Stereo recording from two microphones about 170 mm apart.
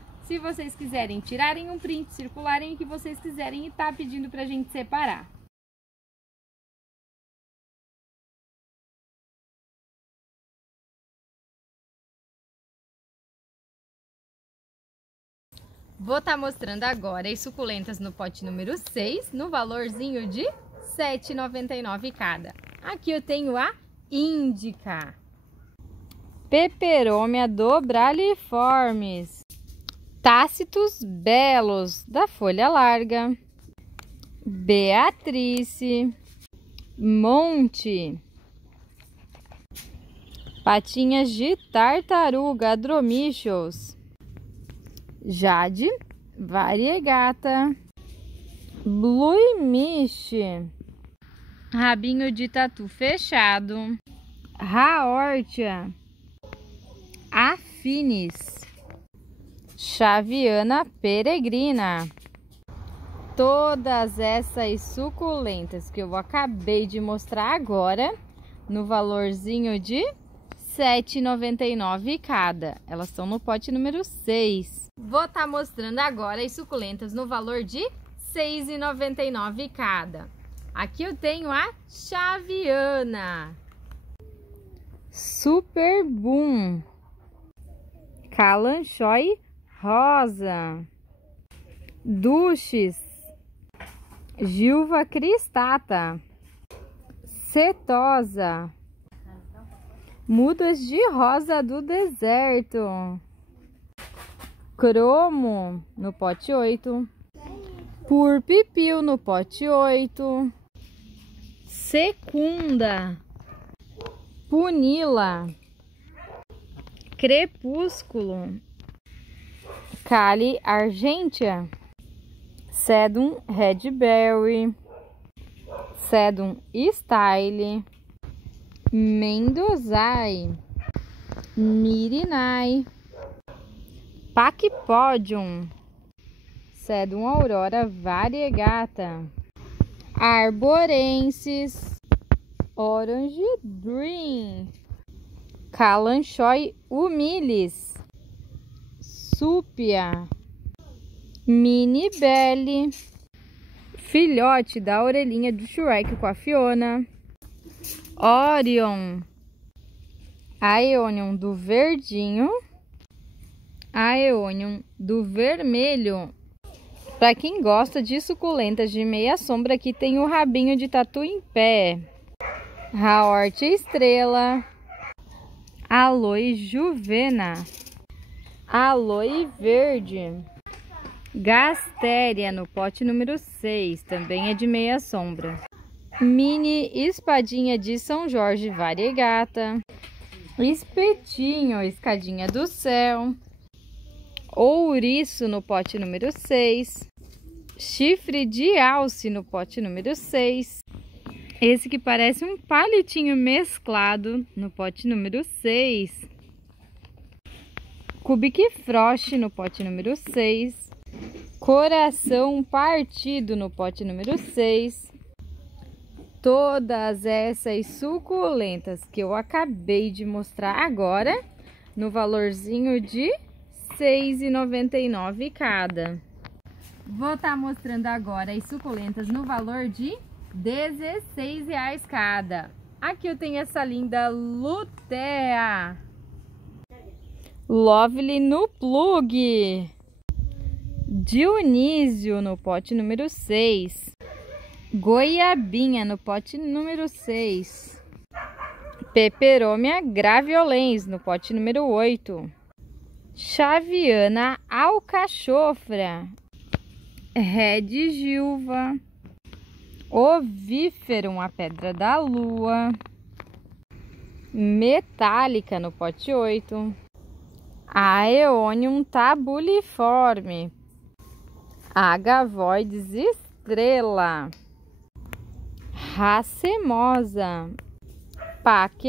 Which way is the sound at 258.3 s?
Centre (ahead or behind).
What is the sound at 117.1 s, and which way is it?
A woman's voice, 5° right (ahead or behind).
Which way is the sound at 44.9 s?
20° right (ahead or behind).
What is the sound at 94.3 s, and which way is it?
A woman's voice, 20° left (ahead or behind).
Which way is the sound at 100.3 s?
20° left (ahead or behind).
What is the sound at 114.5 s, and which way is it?
Speech, centre (ahead or behind).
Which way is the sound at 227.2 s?
5° right (ahead or behind).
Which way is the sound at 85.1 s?
25° left (ahead or behind).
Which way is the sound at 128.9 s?
35° left (ahead or behind).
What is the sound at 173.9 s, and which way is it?
Speech, 65° right (ahead or behind).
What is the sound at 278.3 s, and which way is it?
Music, centre (ahead or behind).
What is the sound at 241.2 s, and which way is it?
Speech, 5° right (ahead or behind).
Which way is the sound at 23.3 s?
5° right (ahead or behind).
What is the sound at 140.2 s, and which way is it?
A woman's voice, centre (ahead or behind).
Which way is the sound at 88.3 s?
20° left (ahead or behind).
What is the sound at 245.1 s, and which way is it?
Speech, 55° right (ahead or behind).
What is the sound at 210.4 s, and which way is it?
Speech, 65° right (ahead or behind).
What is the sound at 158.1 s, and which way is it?
A woman's voice, centre (ahead or behind).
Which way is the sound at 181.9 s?
45° right (ahead or behind).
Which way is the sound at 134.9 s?
10° right (ahead or behind).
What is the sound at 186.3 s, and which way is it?
Speech, 5° left (ahead or behind).